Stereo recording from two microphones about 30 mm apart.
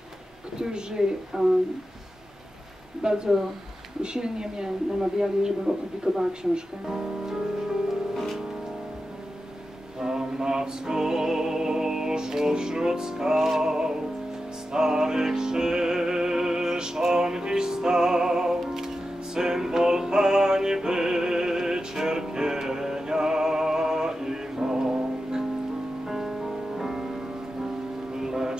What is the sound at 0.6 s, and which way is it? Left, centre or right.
Speech, right.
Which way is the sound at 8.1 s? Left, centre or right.
Centre.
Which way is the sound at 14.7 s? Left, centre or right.
Right.